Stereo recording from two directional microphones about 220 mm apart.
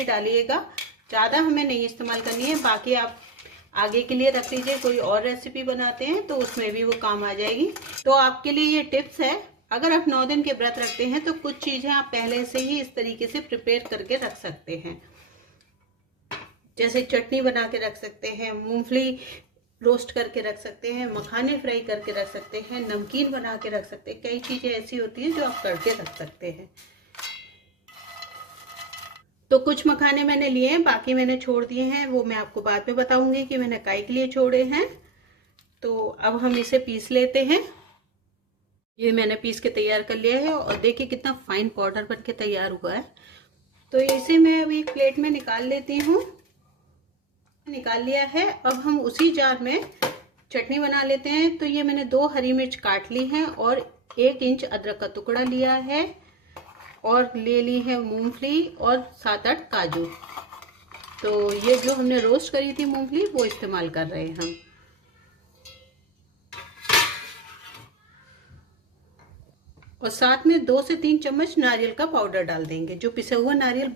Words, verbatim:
डालिएगा, ज़्यादा हमें नहीं इस्तेमाल करनी है। बाकी आप आगे के लिए रख लीजिए, कोई और रेसिपी बनाते हैं तो उसमें भी वो काम आ जाएगी। तो आपके लिए ये टिप्स है, अगर आप नौ दिन के व्रत रखते हैं तो कुछ चीज़ें आप पहले से ही इस तरीके से प्रिपेयर करके रख सकते हैं। जैसे चटनी बना के रख सकते हैं, मूंगफली रोस्ट करके रख सकते हैं, मखाने फ्राई करके रख सकते हैं, नमकीन बना के रख सकते हैं। कई चीज़ें ऐसी होती हैं जो आप करके रख सकते हैं। तो कुछ मखाने मैंने लिए हैं, बाकी मैंने छोड़ दिए हैं, वो मैं आपको बाद में बताऊंगी कि मैंने काई के लिए छोड़े हैं। तो अब हम इसे पीस लेते हैं। ये मैंने पीस के तैयार कर लिया है और देखिए कितना फाइन पाउडर बन के तैयार हुआ है। तो इसे मैं अब एक प्लेट में निकाल लेती हूँ। निकाल लिया है। अब हम उसी जार में चटनी बना लेते हैं। तो ये मैंने दो हरी मिर्च काट ली हैं और एक इंच अदरक का टुकड़ा लिया है और ले ली है मूंगफली और सात आठ काजू। तो ये जो हमने रोस्ट करी थी मूंगफली वो इस्तेमाल कर रहे हैं हम। और साथ में दो से तीन चम्मच नारियल का पाउडर डाल देंगे, जो पिसा हुआ नारियल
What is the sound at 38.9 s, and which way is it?
Speech, 50° right (ahead or behind).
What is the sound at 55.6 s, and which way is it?
A woman's voice, 45° right (ahead or behind).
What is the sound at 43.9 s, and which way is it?
Speech, 40° right (ahead or behind).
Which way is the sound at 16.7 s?
45° right (ahead or behind).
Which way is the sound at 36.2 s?
50° right (ahead or behind).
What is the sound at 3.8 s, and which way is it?
A woman's voice, 40° right (ahead or behind).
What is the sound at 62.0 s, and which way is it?
A woman's voice, 45° right (ahead or behind).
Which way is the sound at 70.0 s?
45° right (ahead or behind).